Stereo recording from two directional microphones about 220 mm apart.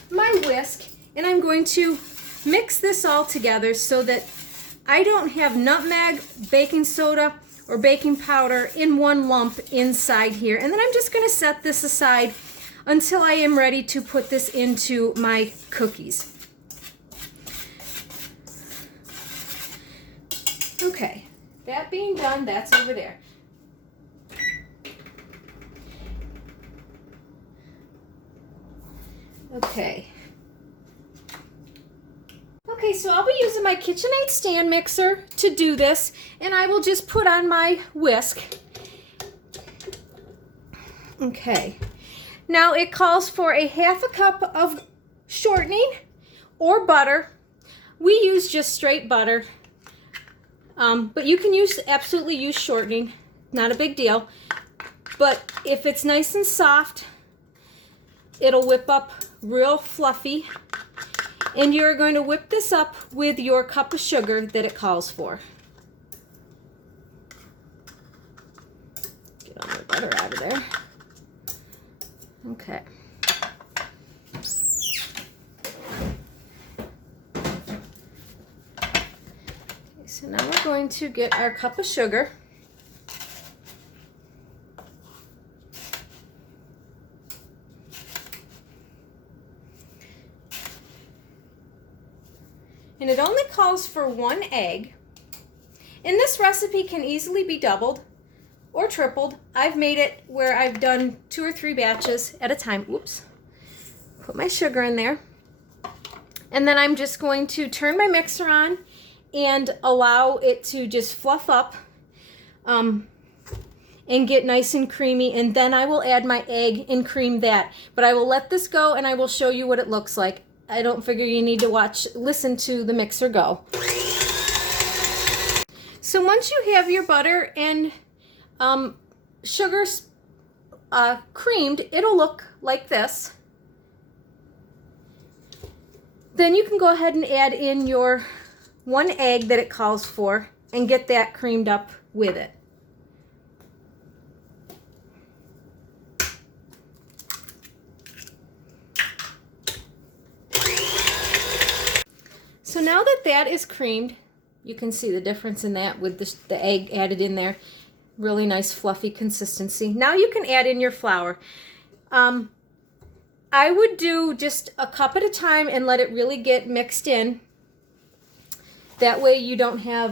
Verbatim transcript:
my whisk, and I'm going to mix this all together so that I don't have nutmeg, baking soda, or baking powder in one lump inside here. And then I'm just going to set this aside until I am ready to put this into my cookies. Okay, that being done, that's over there. Okay. Okay, so I'll be using my KitchenAid stand mixer to do this, and I will just put on my whisk. Okay. Now it calls for a half a cup of shortening or butter. We use just straight butter, um, but you can use absolutely use shortening. Not a big deal. But if it's nice and soft, it'll whip up real fluffy. And you're going to whip this up with your cup of sugar that it calls for. Get all my butter out of there. Okay. Okay, so now we're going to get our cup of sugar. And it only calls for one egg. And this recipe can easily be doubled or tripled. I've made it where I've done two or three batches at a time. Whoops. Put my sugar in there. And then I'm just going to turn my mixer on and allow it to just fluff up um, and get nice and creamy. And then I will add my egg and cream that. But I will let this go and I will show you what it looks like. I don't figure you need to watch, listen to the mixer go. So once you have your butter and um, sugar uh, creamed, it'll look like this. Then you can go ahead and add in your one egg that it calls for and get that creamed up with it. So now that that is creamed, you can see the difference in that with the, the egg added in there. Really nice fluffy consistency. Now you can add in your flour. Um, I would do just a cup at a time and let it really get mixed in. That way you don't have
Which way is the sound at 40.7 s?
40° right (ahead or behind).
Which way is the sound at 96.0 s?
40° left (ahead or behind).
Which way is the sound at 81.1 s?
25° right (ahead or behind).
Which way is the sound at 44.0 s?
30° right (ahead or behind).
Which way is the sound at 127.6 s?
30° right (ahead or behind).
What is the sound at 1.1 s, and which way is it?
A woman's voice, 45° right (ahead or behind).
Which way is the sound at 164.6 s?
25° right (ahead or behind).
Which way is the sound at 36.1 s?
50° right (ahead or behind).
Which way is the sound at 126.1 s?
45° right (ahead or behind).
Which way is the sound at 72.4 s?
10° right (ahead or behind).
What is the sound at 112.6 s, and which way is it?
Speech, 30° right (ahead or behind).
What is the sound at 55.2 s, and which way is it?
Speech, 30° right (ahead or behind).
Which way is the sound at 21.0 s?
35° right (ahead or behind).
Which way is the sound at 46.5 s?
20° right (ahead or behind).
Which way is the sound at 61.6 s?
30° right (ahead or behind).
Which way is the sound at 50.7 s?
25° right (ahead or behind).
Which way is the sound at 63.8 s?
30° right (ahead or behind).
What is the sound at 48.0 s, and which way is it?
Speech, 30° right (ahead or behind).